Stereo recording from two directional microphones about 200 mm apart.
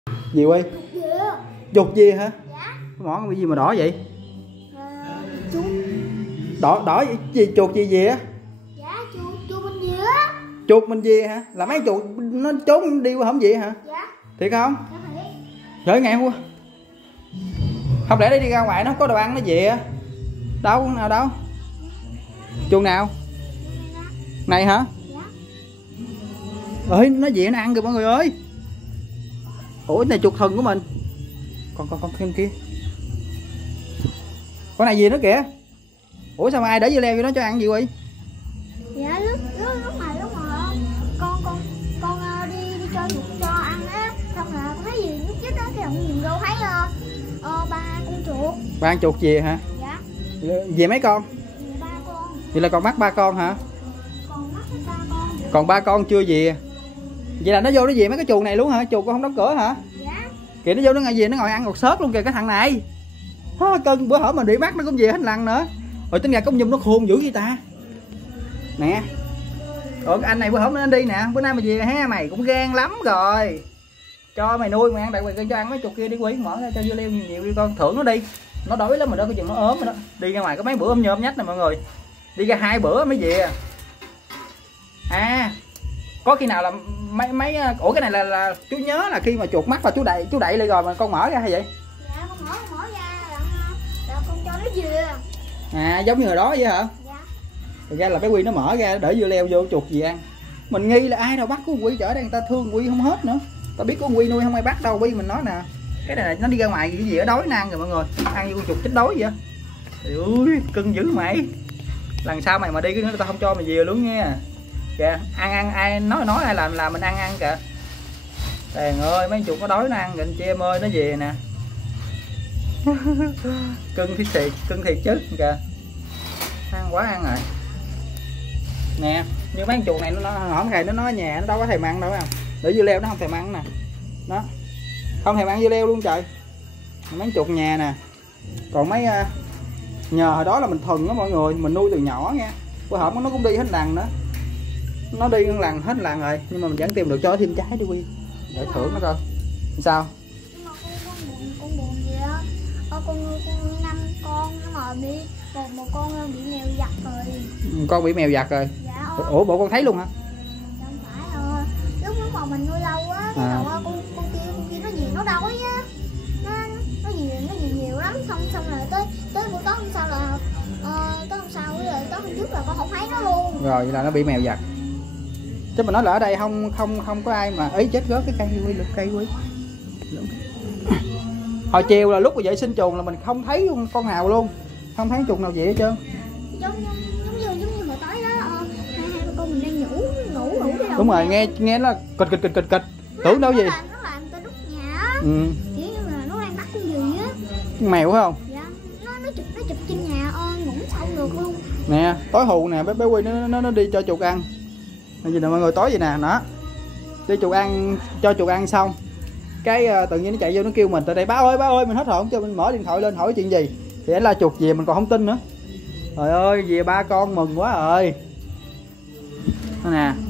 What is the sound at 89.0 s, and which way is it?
Speech, 5° right (ahead or behind).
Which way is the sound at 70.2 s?
Centre (ahead or behind).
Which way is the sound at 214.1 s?
5° right (ahead or behind).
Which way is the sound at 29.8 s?
5° right (ahead or behind).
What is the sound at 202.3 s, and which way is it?
A man's voice, 20° right (ahead or behind).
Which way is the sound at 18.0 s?
Centre (ahead or behind).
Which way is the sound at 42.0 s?
5° right (ahead or behind).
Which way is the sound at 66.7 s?
35° right (ahead or behind).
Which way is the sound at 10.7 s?
10° right (ahead or behind).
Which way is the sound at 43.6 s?
10° right (ahead or behind).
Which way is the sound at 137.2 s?
5° right (ahead or behind).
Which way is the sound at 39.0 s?
50° left (ahead or behind).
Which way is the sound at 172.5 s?
15° right (ahead or behind).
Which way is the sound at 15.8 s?
5° right (ahead or behind).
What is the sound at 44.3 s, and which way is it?
Music, 10° right (ahead or behind).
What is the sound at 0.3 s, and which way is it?
A man's voice, 15° right (ahead or behind).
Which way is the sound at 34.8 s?
10° right (ahead or behind).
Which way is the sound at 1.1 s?
15° right (ahead or behind).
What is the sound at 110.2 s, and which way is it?
Speech, 5° left (ahead or behind).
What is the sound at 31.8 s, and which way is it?
Speech, 20° right (ahead or behind).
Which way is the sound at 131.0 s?
5° left (ahead or behind).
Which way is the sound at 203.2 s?
5° right (ahead or behind).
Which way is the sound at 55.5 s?
Centre (ahead or behind).